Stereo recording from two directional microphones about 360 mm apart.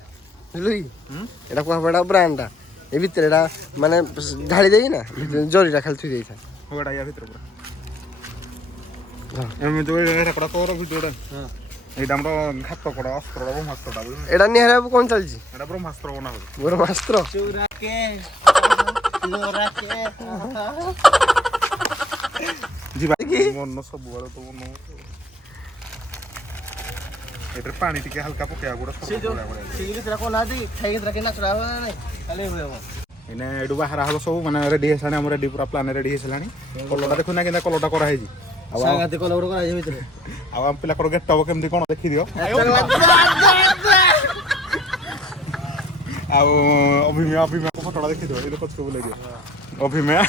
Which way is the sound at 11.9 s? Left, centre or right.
Centre.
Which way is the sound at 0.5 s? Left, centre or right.
Centre.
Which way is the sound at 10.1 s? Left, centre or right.
Centre.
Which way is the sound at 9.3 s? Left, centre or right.
Centre.